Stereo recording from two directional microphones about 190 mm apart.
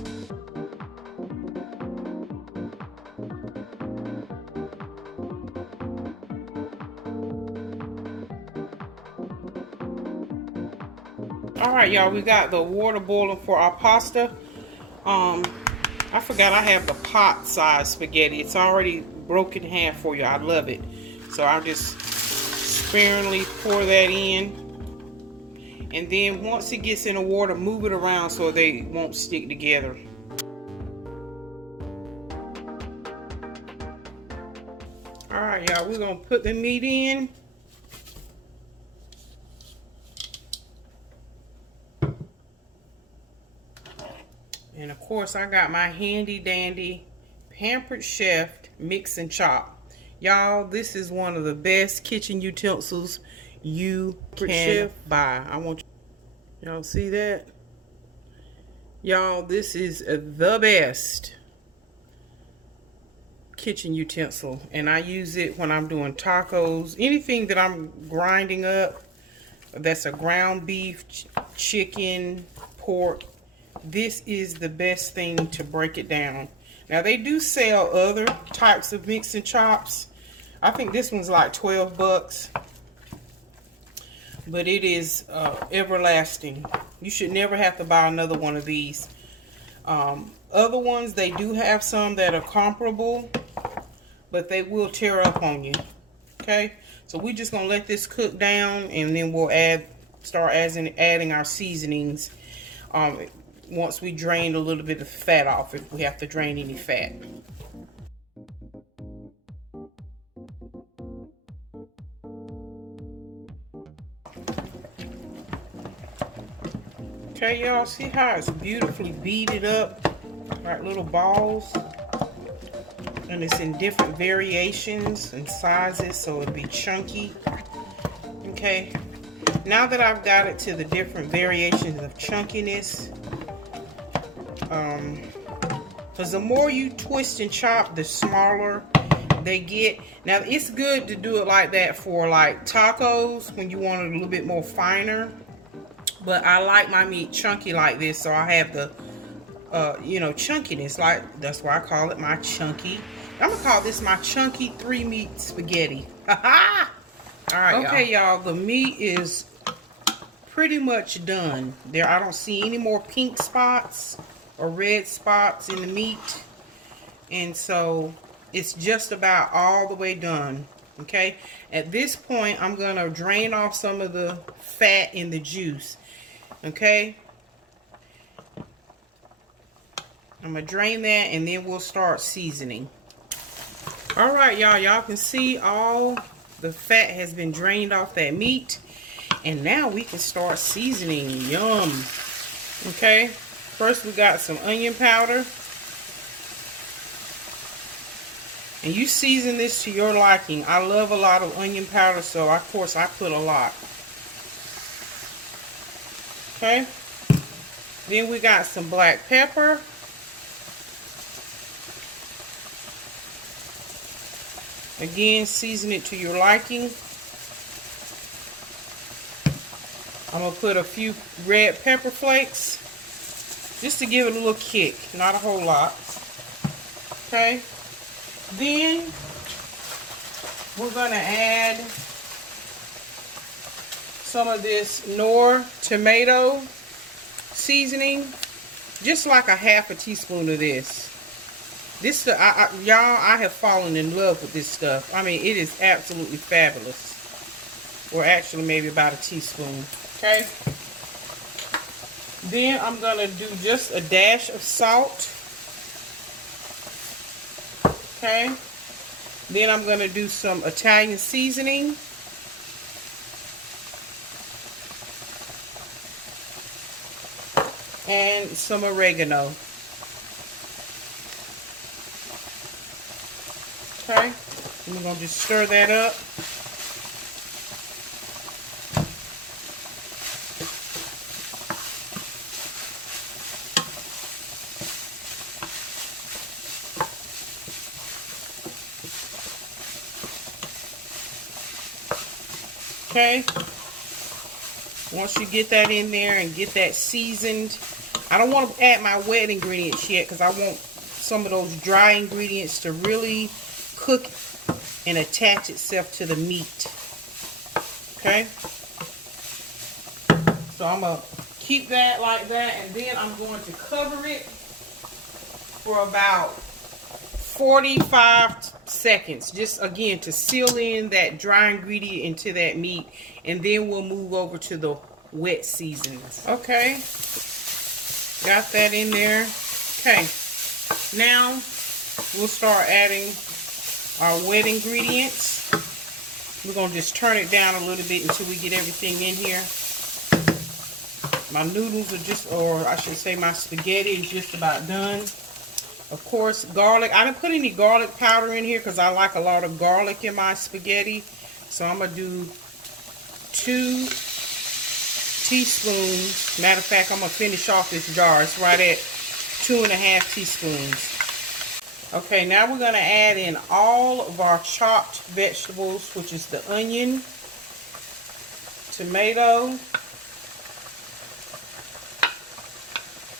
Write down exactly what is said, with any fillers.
All right, y'all, we got the water boiling for our pasta. Um, I forgot I have the pot size spaghetti. It's already broken in half for you. I love it. So I'll just sparingly pour that in. And then once it gets in the water, move it around so they won't stick together. All right, y'all, we're gonna put the meat in. And of course, I got my handy dandy Pampered Chef Mix and Chop. Y'all, this is one of the best kitchen utensils you can buy. I want y'all see that? Y'all, this is the best kitchen utensil. And I use it when I'm doing tacos. Anything that I'm grinding up, that's a ground beef, ch chicken, pork. This is the best thing to break it down. Now, they do sell other types of mix and chops. I think this one's like twelve bucks. But it is uh, everlasting. You should never have to buy another one of these. Um, other ones, they do have some that are comparable, but they will tear up on you. Okay? So we're just going to let this cook down, and then we'll add, start adding, adding our seasonings. Um, once we drain a little bit of fat off, if we have to drain any fat. Okay, y'all, see how it's beautifully beaded up, like little balls? And it's in different variations and sizes, so it'll be chunky. Okay, now that I've got it to the different variations of chunkiness, Um, because the more you twist and chop, the smaller they get. Now, it's good to do it like that for like tacos when you want it a little bit more finer. But I like my meat chunky like this, so I have the, uh, you know, chunkiness. Like, that's why I call it my chunky. I'm gonna call this my chunky three meat spaghetti. Ha ha! All right, okay, y'all. The meat is pretty much done. There, I don't see any more pink spots or red spots in the meat, and so it's just about all the way done. Okay, at this point I'm gonna drain off some of the fat in the juice. Okay, I'm gonna drain that, and then we'll start seasoning. All right, y'all, y'all can see all the fat has been drained off that meat, and now we can start seasoning. Yum. Okay, first we got some onion powder. And you season this to your liking. I love a lot of onion powder, so of course I put a lot. Okay. Then we got some black pepper. Again, season it to your liking. I'm going to put a few red pepper flakes just to give it a little kick, not a whole lot. Okay. Then we're going to add some of this Knorr tomato seasoning, just like a half a teaspoon of this. This, I, I, y'all, I have fallen in love with this stuff. I mean, it is absolutely fabulous. Or actually, maybe about a teaspoon. Okay. Then I'm gonna do just a dash of salt. Okay. Then I'm gonna do some Italian seasoning. And some oregano. Okay, and we're going to just stir that up. Okay, once you get that in there and get that seasoned, I don't want to add my wet ingredients yet because I want some of those dry ingredients to really cook and attach itself to the meat. Okay, so I'm gonna keep that like that, and then I'm going to cover it for about forty-five seconds, just again to seal in that dry ingredient into that meat, and then we'll move over to the wet seasonings. Okay, got that in there. Okay, now we'll start adding our wet ingredients. We're going to just turn it down a little bit until we get everything in here. My noodles are just, or I should say my spaghetti is just about done. Of course, garlic. I didn't put any garlic powder in here because I like a lot of garlic in my spaghetti. So I'm going to do two teaspoons. Matter of fact, I'm going to finish off this jar. It's right at two and a half teaspoons. Okay, now we're going to add in all of our chopped vegetables, which is the onion, tomato,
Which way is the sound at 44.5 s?
55° right (ahead or behind).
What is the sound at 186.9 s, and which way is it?
Speech, 45° right (ahead or behind).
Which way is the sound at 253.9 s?
40° right (ahead or behind).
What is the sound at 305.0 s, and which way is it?
Speech, 45° right (ahead or behind).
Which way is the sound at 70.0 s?
50° right (ahead or behind).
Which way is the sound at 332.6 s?
50° right (ahead or behind).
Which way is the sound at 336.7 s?
40° right (ahead or behind).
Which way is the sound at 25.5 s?
35° right (ahead or behind).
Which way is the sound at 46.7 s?
55° right (ahead or behind).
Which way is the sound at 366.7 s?
35° right (ahead or behind).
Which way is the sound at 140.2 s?
45° right (ahead or behind).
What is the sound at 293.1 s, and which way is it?
Speech, 40° right (ahead or behind).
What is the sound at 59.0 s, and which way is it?
Speech, 50° right (ahead or behind).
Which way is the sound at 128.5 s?
50° right (ahead or behind).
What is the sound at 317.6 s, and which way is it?
Speech, 40° right (ahead or behind).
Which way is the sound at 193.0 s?
40° right (ahead or behind).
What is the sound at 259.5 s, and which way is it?
Speech, 30° right (ahead or behind).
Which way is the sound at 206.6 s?
40° right (ahead or behind).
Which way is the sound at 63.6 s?
45° right (ahead or behind).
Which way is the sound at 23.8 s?
40° right (ahead or behind).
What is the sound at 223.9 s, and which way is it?
Speech, 45° right (ahead or behind).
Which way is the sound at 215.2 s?
45° right (ahead or behind).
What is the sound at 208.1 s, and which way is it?
Speech, 40° right (ahead or behind).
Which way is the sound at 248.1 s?
45° right (ahead or behind).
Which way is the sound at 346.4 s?
45° right (ahead or behind).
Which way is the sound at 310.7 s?
25° right (ahead or behind).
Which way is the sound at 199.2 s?
45° right (ahead or behind).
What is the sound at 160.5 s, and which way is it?
A man's voice, 45° right (ahead or behind).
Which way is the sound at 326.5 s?
50° right (ahead or behind).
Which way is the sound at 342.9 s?
45° right (ahead or behind).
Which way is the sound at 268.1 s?
20° right (ahead or behind).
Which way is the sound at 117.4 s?
50° right (ahead or behind).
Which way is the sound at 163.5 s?
45° right (ahead or behind).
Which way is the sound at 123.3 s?
55° right (ahead or behind).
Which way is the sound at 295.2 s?
45° right (ahead or behind).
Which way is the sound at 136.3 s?
50° right (ahead or behind).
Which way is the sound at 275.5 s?
45° right (ahead or behind).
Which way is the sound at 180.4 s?
45° right (ahead or behind).